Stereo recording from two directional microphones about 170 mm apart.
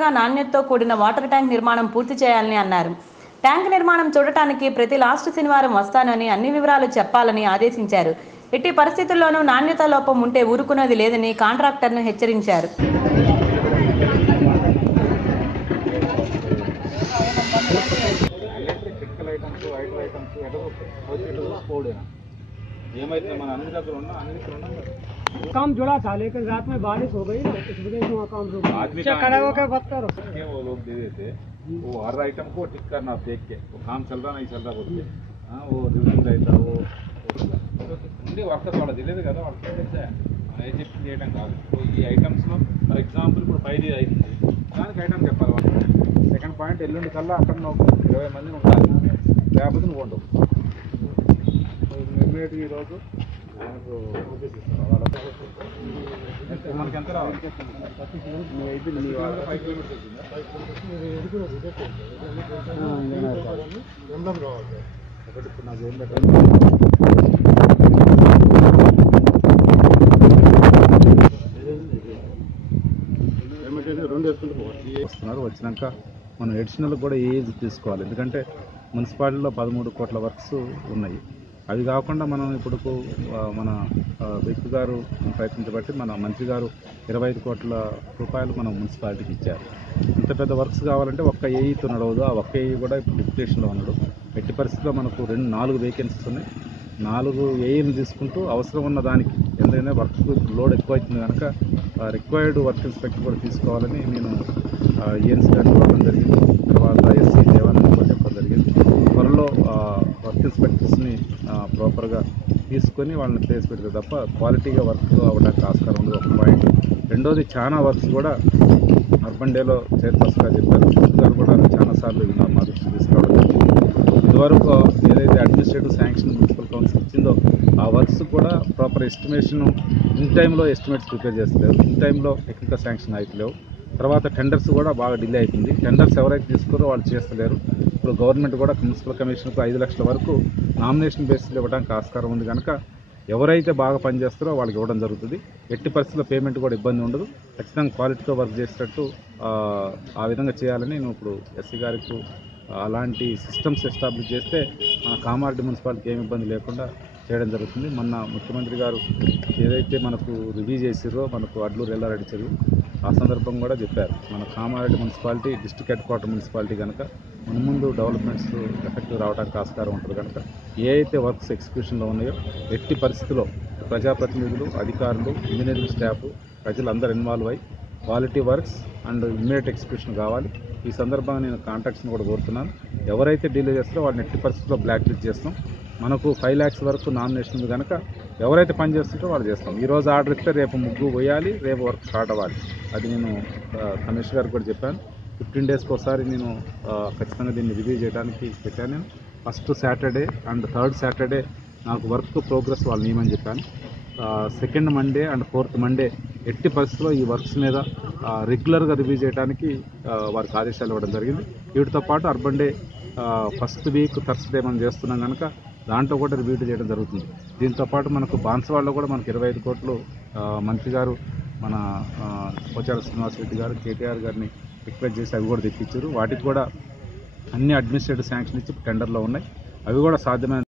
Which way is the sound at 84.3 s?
15° right (ahead or behind).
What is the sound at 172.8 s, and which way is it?
Speech, 10° right (ahead or behind).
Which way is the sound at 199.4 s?
20° right (ahead or behind).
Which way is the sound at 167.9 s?
15° right (ahead or behind).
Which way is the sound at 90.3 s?
15° right (ahead or behind).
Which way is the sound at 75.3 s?
10° right (ahead or behind).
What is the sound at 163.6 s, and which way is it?
Speech, 10° right (ahead or behind).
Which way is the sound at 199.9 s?
5° right (ahead or behind).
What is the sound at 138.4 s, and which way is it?
Speech, 10° right (ahead or behind).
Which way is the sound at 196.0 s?
Centre (ahead or behind).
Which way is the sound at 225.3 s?
10° right (ahead or behind).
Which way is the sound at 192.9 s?
10° right (ahead or behind).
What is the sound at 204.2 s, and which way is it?
Speech, 10° right (ahead or behind).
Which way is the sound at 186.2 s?
Centre (ahead or behind).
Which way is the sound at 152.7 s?
10° right (ahead or behind).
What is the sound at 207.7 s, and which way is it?
A man's voice, 10° right (ahead or behind).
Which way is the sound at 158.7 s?
15° right (ahead or behind).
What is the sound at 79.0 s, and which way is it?
Speech, 10° right (ahead or behind).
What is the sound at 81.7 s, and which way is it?
A man's voice, 5° right (ahead or behind).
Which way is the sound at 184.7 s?
10° right (ahead or behind).